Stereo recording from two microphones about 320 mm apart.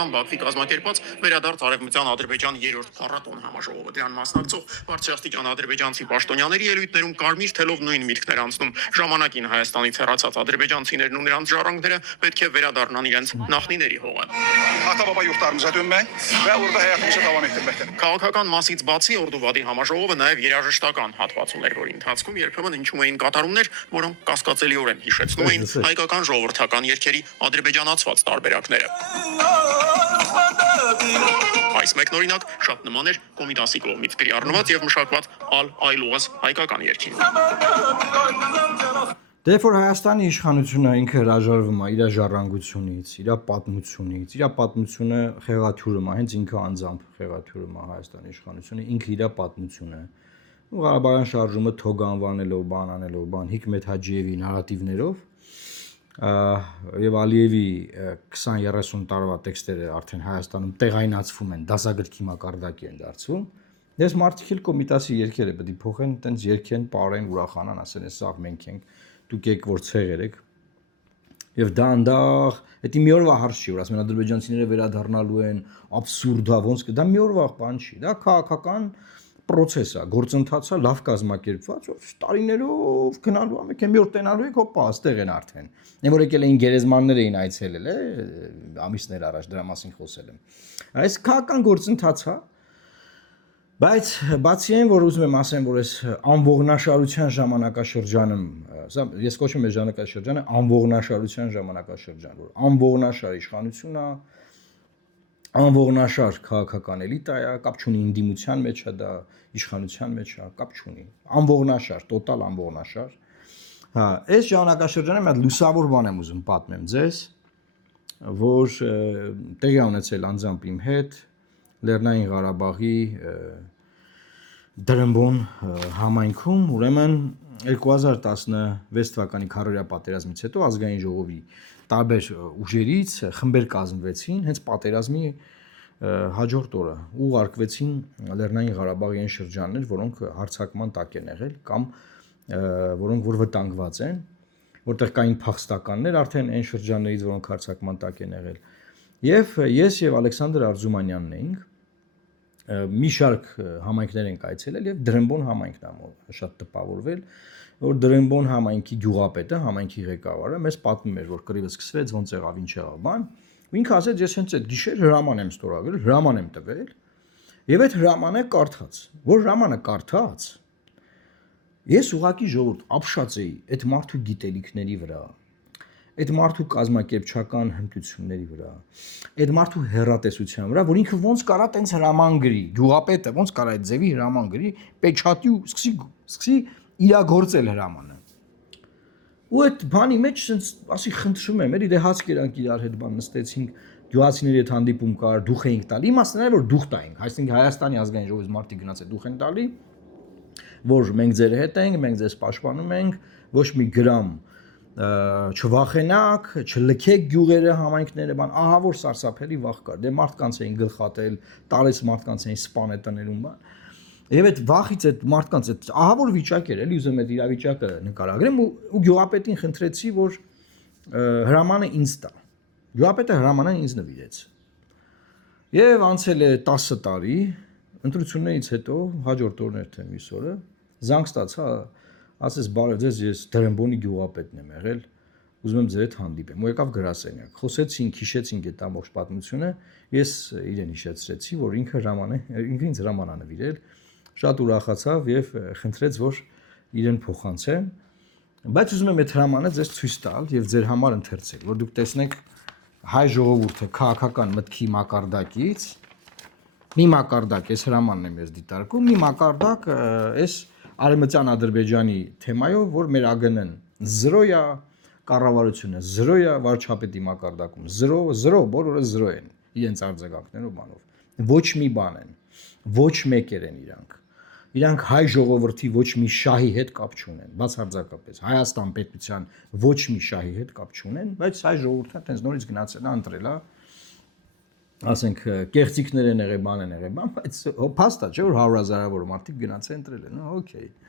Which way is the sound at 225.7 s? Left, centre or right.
Left.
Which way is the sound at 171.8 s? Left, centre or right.
Left.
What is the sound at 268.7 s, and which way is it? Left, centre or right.
Speech, left.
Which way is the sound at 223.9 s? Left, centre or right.
Left.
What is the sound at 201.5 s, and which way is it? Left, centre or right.
Speech, left.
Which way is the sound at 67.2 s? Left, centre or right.
Left.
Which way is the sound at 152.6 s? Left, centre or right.
Left.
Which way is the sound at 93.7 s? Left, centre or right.
Left.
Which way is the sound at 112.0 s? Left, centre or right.
Left.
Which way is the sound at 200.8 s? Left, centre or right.
Left.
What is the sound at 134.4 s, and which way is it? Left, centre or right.
Speech, left.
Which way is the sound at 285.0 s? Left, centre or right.
Left.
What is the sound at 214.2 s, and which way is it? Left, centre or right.
Speech, left.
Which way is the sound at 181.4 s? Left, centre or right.
Left.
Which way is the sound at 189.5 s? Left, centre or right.
Left.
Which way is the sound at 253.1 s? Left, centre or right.
Left.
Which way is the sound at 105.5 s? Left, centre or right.
Left.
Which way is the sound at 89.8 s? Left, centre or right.
Left.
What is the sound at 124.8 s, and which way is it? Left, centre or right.
Speech, left.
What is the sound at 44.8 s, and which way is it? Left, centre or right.
Speech, left.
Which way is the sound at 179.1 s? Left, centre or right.
Left.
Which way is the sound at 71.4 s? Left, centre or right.
Left.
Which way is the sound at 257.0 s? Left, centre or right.
Left.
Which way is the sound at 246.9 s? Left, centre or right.
Left.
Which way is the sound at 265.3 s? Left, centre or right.
Left.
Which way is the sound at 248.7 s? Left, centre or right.
Left.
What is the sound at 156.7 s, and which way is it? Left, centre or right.
Speech, left.